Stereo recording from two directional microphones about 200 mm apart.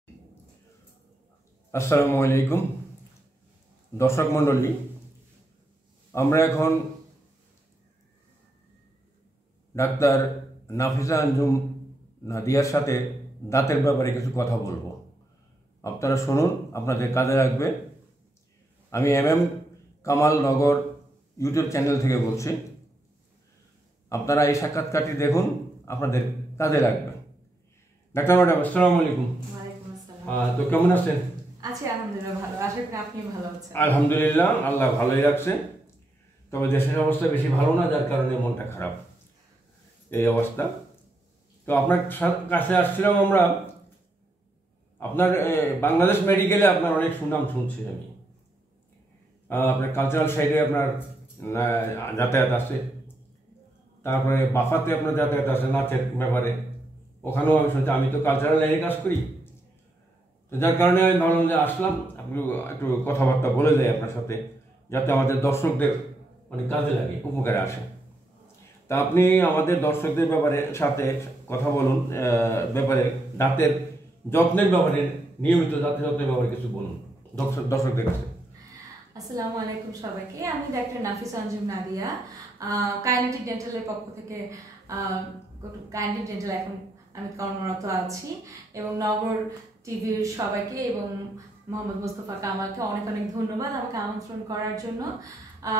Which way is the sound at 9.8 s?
15° left (ahead or behind).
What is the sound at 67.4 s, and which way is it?
A man's voice, 15° left (ahead or behind).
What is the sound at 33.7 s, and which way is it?
A man's voice, 10° left (ahead or behind).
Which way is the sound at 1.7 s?
15° left (ahead or behind).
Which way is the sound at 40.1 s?
10° left (ahead or behind).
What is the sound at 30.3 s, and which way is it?
A man's voice, 10° left (ahead or behind).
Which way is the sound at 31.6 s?
20° right (ahead or behind).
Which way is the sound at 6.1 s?
15° left (ahead or behind).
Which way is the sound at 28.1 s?
10° left (ahead or behind).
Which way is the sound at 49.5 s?
10° left (ahead or behind).